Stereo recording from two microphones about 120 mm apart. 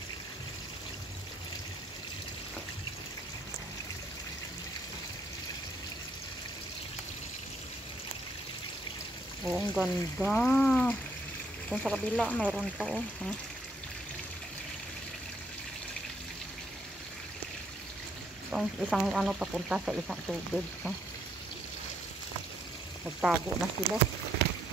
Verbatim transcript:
Oh, ang ganda. Kung sa kabila, mayroon pa oh. Huh? So, isang ano papunta sa isang tubig. Huh? Nagtago na sila.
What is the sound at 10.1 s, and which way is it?
Speech, 5° left (ahead or behind).